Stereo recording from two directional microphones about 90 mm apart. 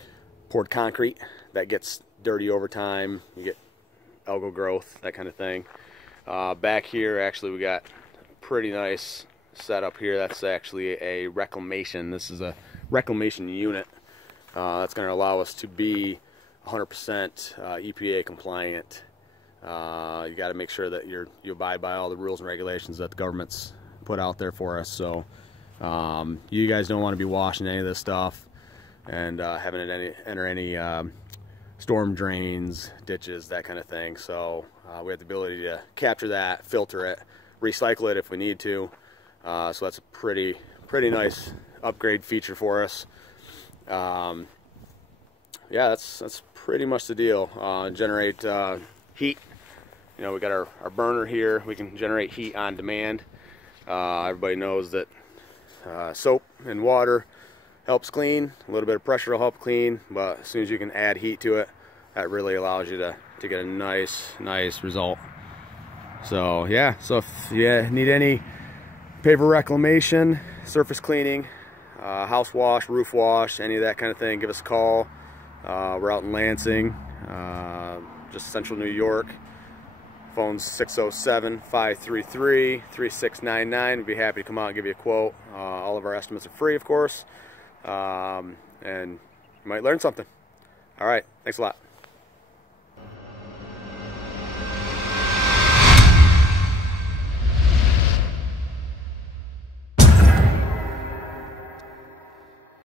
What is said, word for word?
poured concrete that gets dirty over time. You get algal growth, that kind of thing. Uh, back here, actually, we got a pretty nice setup here. That's actually a reclamation. This is a reclamation unit uh, that's going to allow us to be one hundred percent uh, E P A compliant. Uh, you got to make sure that you're you abide by all the rules and regulations that the government's put out there for us. So um, you guys don't want to be washing any of this stuff and uh, having it any, enter any um, storm drains, ditches, that kind of thing. So uh, we have the ability to capture that, filter it, recycle it if we need to. Uh, so that's a pretty pretty nice upgrade feature for us. Um, yeah, that's that's pretty much the deal. Uh, generate uh, heat. You know, we got our, our burner here. We can generate heat on demand. Uh, everybody knows that uh, soap and water helps clean. A little bit of pressure will help clean, but as soon as you can add heat to it, that really allows you to, to get a nice, nice result. So yeah, so if you need any paver reclamation, surface cleaning, uh, house wash, roof wash, any of that kind of thing, give us a call. Uh, we're out in Lansing, uh, just central New York. Phone's six oh seven, five three three, three six nine nine. We'd be happy to come out and give you a quote. Uh, all of our estimates are free, of course. Um, and you might learn something. All right, thanks a lot.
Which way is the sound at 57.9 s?
40° left (ahead or behind).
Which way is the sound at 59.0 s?
25° left (ahead or behind).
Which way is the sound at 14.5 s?
50° left (ahead or behind).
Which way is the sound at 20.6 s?
50° left (ahead or behind).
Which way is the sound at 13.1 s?
20° left (ahead or behind).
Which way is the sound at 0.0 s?
45° left (ahead or behind).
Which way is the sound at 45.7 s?
60° left (ahead or behind).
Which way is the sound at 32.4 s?
50° left (ahead or behind).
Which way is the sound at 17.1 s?
55° left (ahead or behind).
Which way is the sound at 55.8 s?
20° left (ahead or behind).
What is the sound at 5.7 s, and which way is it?
Speech, centre (ahead or behind).